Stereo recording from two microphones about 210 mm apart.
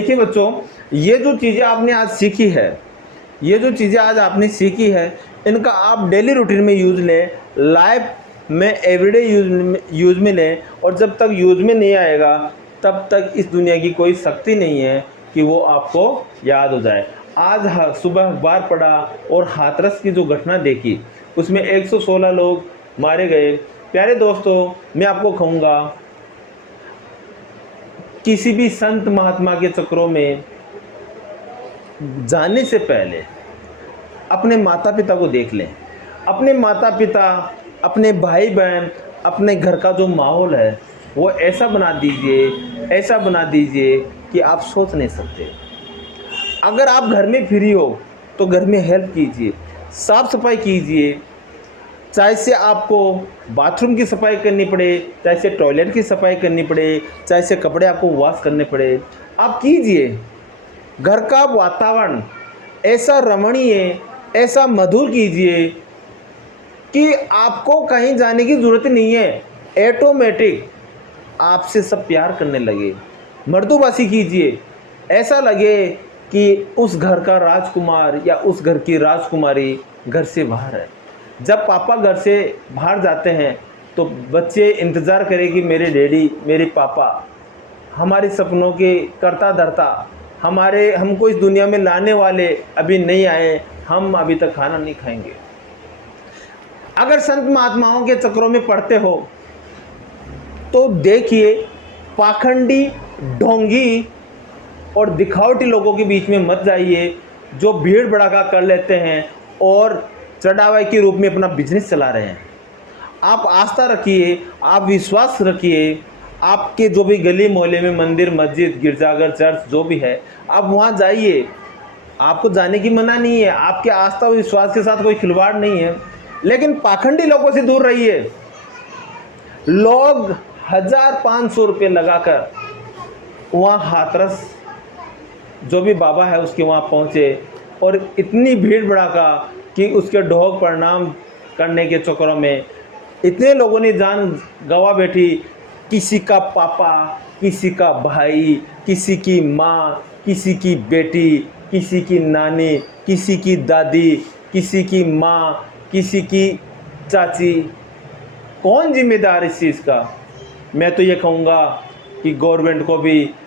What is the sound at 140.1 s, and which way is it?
Speech, 45° left (ahead or behind).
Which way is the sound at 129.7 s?
40° left (ahead or behind).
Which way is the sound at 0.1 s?
40° left (ahead or behind).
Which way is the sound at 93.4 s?
50° left (ahead or behind).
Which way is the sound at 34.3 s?
45° left (ahead or behind).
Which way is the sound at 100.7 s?
45° left (ahead or behind).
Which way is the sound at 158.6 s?
45° left (ahead or behind).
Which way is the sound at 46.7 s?
50° left (ahead or behind).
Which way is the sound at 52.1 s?
45° left (ahead or behind).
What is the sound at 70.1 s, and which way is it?
A man's voice, 45° left (ahead or behind).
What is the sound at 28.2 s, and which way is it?
A man's voice, 45° left (ahead or behind).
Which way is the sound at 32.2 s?
50° left (ahead or behind).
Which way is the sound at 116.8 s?
45° left (ahead or behind).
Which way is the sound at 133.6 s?
45° left (ahead or behind).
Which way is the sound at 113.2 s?
45° left (ahead or behind).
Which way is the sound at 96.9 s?
45° left (ahead or behind).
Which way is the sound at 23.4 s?
45° left (ahead or behind).